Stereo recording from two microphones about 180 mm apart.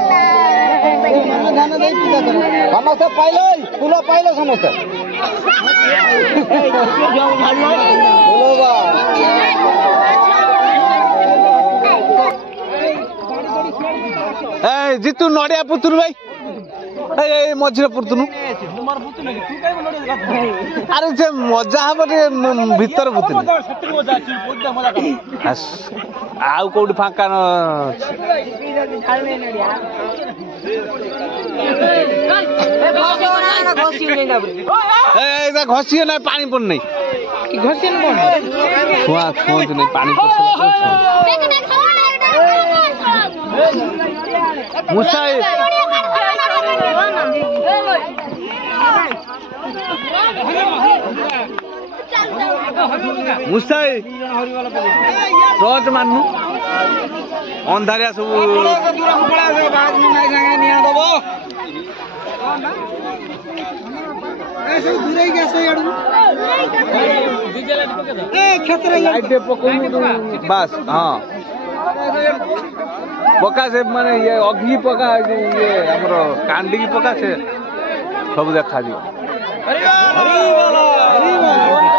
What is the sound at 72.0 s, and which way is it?
Chatter, 70° left (ahead or behind).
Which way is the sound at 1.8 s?
45° right (ahead or behind).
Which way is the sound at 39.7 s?
25° left (ahead or behind).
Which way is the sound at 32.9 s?
20° right (ahead or behind).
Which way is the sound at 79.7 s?
45° left (ahead or behind).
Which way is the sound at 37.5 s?
55° left (ahead or behind).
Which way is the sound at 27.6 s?
10° left (ahead or behind).